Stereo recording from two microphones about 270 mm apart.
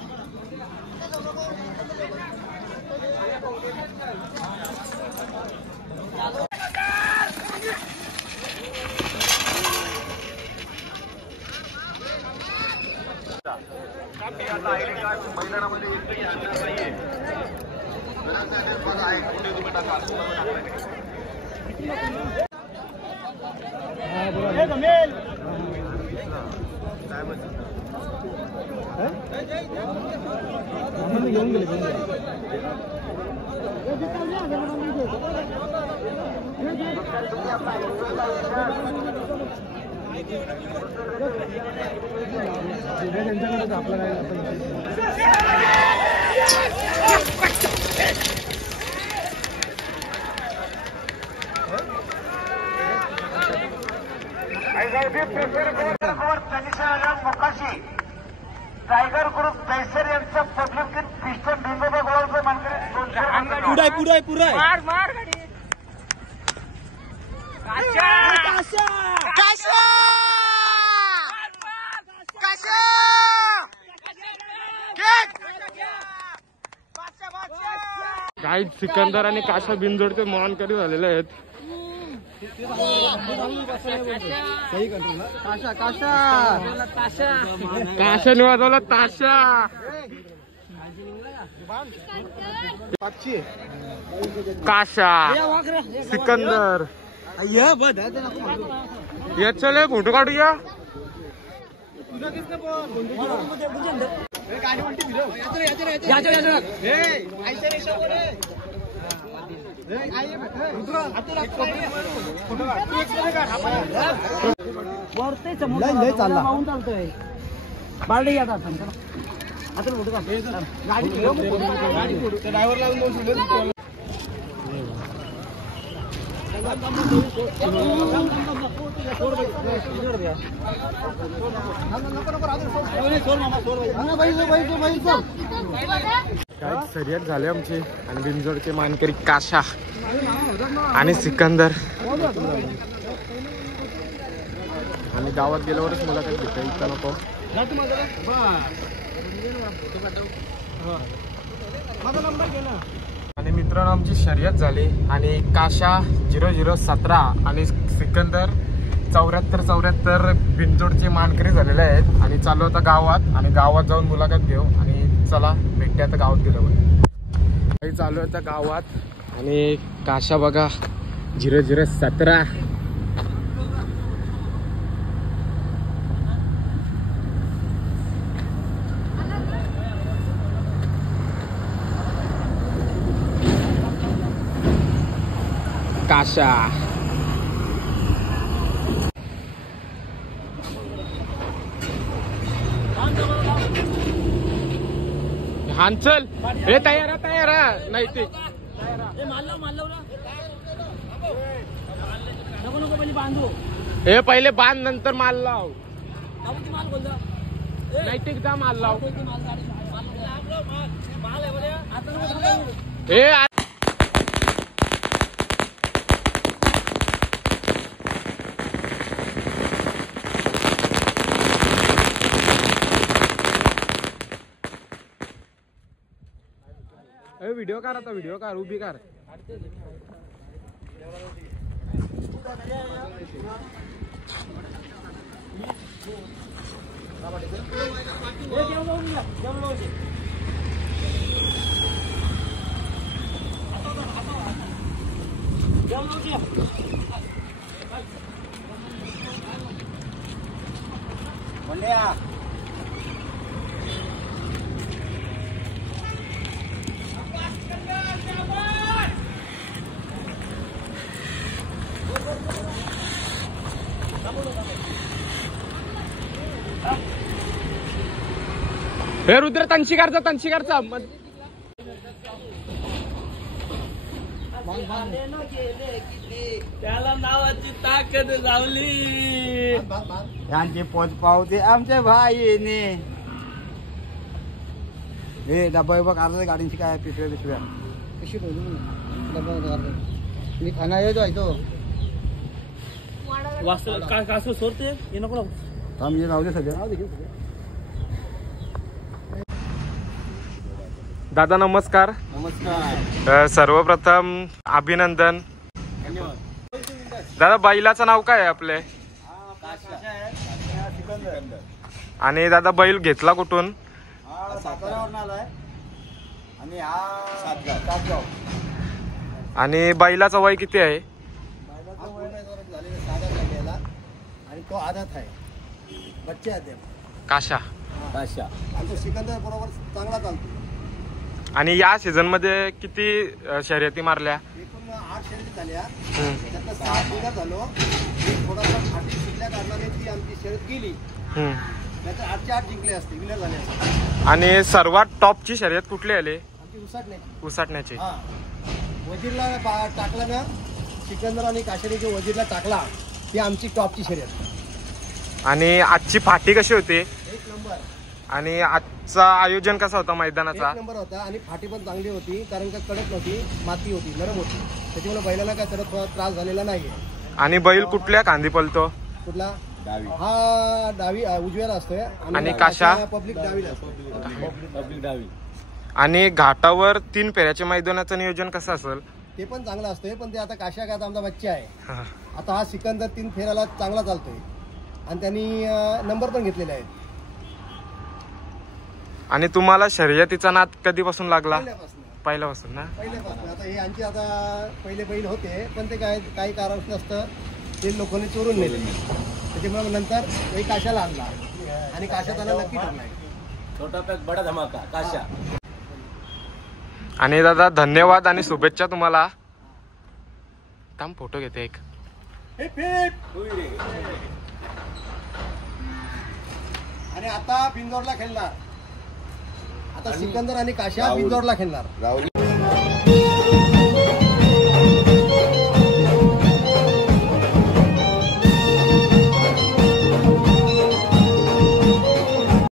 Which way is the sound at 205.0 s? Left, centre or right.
Centre.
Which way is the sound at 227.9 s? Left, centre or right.
Centre.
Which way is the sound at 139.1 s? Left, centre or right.
Centre.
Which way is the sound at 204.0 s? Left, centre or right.
Centre.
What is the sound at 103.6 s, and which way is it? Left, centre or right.
Speech, right.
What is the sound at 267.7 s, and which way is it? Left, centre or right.
Vehicle, centre.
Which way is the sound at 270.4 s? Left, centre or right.
Centre.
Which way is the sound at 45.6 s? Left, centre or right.
Centre.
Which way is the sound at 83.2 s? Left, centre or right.
Centre.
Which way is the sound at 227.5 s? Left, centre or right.
Centre.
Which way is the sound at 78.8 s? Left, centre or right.
Centre.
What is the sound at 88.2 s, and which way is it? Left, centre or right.
A man's voice, centre.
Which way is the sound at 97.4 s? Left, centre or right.
Centre.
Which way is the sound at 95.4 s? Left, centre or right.
Right.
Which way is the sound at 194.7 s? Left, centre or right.
Centre.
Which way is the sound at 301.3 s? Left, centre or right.
Centre.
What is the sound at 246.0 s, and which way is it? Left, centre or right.
A man's voice, centre.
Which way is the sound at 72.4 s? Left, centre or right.
Centre.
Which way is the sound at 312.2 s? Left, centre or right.
Centre.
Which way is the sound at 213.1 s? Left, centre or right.
Centre.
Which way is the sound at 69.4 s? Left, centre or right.
Right.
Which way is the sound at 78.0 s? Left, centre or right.
Left.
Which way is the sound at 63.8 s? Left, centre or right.
Right.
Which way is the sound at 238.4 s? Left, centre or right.
Centre.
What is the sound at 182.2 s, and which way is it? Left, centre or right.
Vehicle, centre.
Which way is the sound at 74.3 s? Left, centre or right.
Left.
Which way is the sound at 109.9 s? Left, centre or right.
Right.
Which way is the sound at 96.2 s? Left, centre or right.
Centre.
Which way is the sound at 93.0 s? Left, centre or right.
Right.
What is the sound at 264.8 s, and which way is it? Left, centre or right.
Vehicle, left.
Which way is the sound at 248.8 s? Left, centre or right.
Centre.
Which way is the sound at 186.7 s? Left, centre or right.
Centre.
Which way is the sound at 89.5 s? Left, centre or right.
Right.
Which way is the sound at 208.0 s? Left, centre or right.
Centre.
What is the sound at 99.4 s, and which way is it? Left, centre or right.
Speech, centre.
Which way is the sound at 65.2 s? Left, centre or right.
Right.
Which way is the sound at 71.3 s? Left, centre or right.
Centre.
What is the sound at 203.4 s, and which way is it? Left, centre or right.
Vehicle, centre.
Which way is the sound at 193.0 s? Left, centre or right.
Centre.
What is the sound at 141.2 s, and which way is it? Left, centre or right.
A woman's voice, centre.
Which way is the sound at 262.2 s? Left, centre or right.
Centre.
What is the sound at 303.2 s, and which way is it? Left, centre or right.
Speech, centre.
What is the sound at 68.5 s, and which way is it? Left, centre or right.
Run, right.